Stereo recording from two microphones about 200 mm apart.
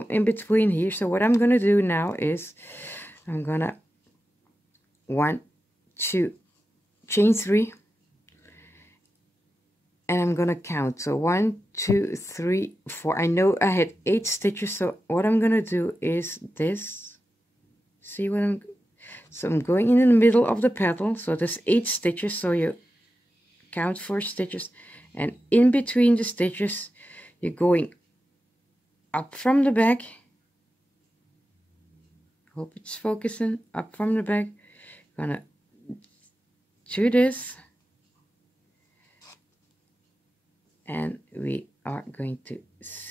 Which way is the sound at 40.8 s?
10° left (ahead or behind).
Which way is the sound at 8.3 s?
10° left (ahead or behind).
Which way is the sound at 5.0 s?
10° left (ahead or behind).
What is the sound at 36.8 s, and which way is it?
Speech, 5° left (ahead or behind).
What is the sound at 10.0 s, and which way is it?
Speech, 15° left (ahead or behind).